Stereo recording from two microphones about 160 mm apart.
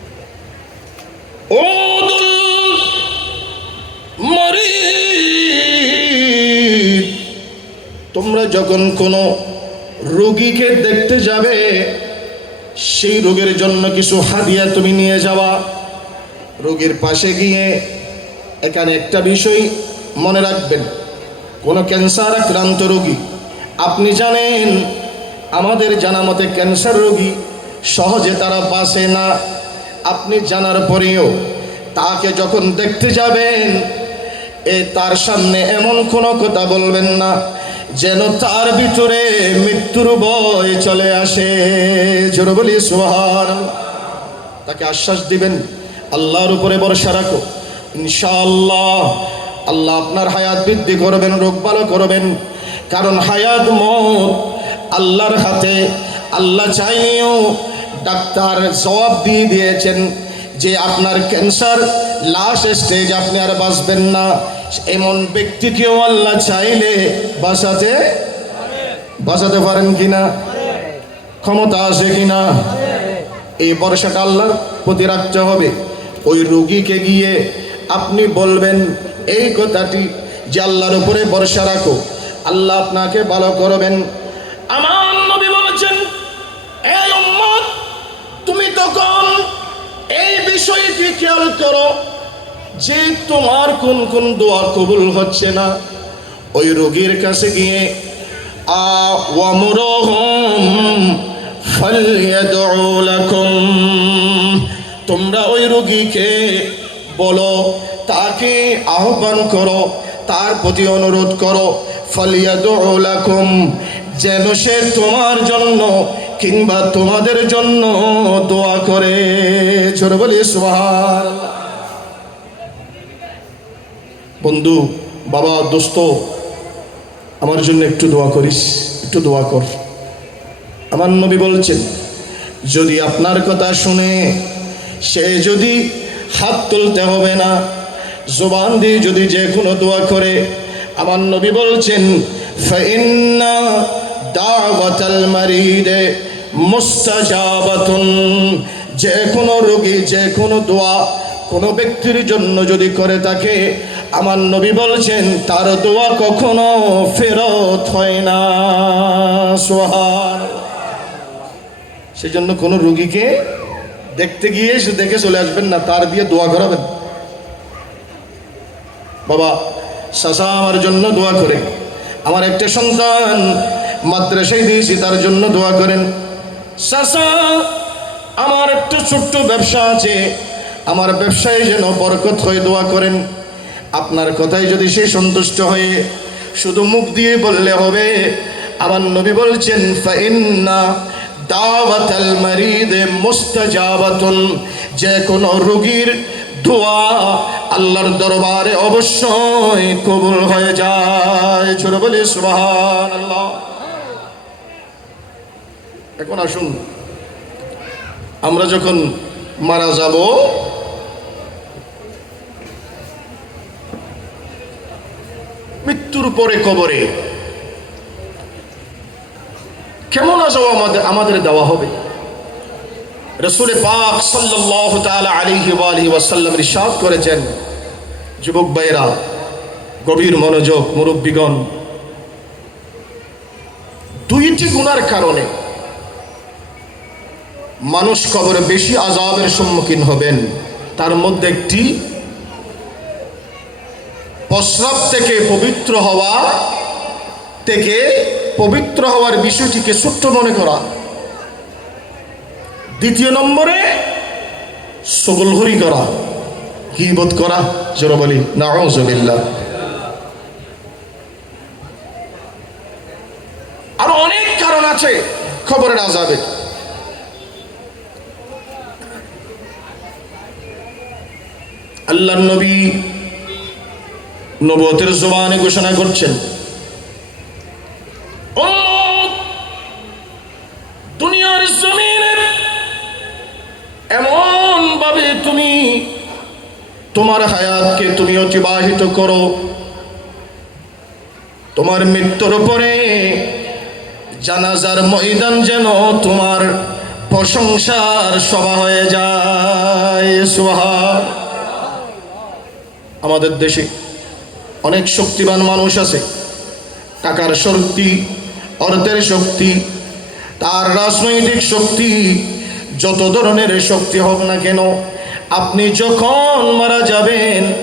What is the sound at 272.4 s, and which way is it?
A man's voice, 35° right (ahead or behind).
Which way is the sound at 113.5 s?
30° right (ahead or behind).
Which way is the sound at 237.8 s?
35° right (ahead or behind).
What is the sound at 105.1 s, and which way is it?
Mantra, 40° right (ahead or behind).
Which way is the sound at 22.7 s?
35° right (ahead or behind).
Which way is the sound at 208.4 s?
30° right (ahead or behind).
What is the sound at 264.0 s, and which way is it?
Music, 35° right (ahead or behind).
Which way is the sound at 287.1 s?
35° right (ahead or behind).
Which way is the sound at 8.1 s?
40° right (ahead or behind).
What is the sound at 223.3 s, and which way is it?
A man's voice, 30° right (ahead or behind).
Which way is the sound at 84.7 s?
35° right (ahead or behind).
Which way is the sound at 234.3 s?
35° right (ahead or behind).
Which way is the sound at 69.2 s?
35° right (ahead or behind).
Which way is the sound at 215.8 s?
30° right (ahead or behind).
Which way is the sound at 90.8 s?
35° right (ahead or behind).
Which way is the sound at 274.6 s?
35° right (ahead or behind).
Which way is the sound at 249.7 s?
35° right (ahead or behind).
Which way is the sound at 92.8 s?
35° right (ahead or behind).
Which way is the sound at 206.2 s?
30° right (ahead or behind).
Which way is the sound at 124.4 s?
35° right (ahead or behind).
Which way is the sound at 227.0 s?
30° right (ahead or behind).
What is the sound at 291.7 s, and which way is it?
A man's voice, 35° right (ahead or behind).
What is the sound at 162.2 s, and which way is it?
A man's voice, 35° right (ahead or behind).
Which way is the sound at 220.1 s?
30° right (ahead or behind).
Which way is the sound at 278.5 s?
30° right (ahead or behind).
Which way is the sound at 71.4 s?
35° right (ahead or behind).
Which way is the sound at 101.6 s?
35° right (ahead or behind).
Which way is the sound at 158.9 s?
35° right (ahead or behind).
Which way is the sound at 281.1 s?
30° right (ahead or behind).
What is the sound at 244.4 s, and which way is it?
A man's voice, 30° right (ahead or behind).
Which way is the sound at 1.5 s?
35° right (ahead or behind).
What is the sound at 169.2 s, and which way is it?
A man's voice, 40° right (ahead or behind).